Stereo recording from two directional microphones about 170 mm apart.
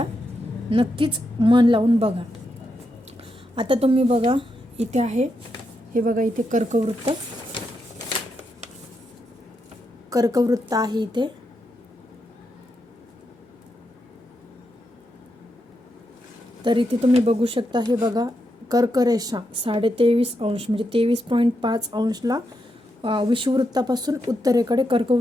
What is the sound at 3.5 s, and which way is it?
A woman's voice, 30° right (ahead or behind).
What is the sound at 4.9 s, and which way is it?
Speech, 45° right (ahead or behind).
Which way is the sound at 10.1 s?
20° right (ahead or behind).